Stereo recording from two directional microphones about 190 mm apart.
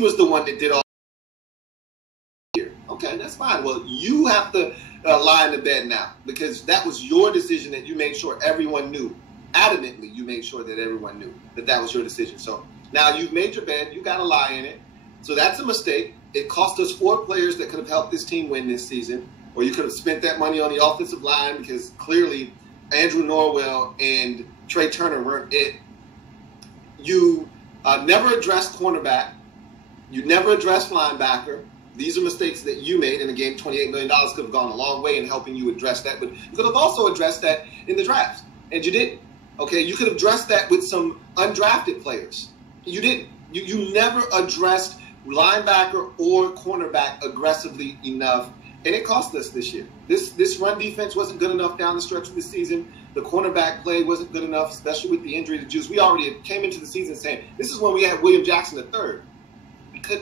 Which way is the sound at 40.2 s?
40° left (ahead or behind).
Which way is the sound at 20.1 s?
40° left (ahead or behind).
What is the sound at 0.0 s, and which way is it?
Speech, 40° left (ahead or behind).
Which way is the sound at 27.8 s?
40° left (ahead or behind).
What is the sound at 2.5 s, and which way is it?
Plop, 40° left (ahead or behind).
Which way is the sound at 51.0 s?
40° left (ahead or behind).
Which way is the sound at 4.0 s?
40° left (ahead or behind).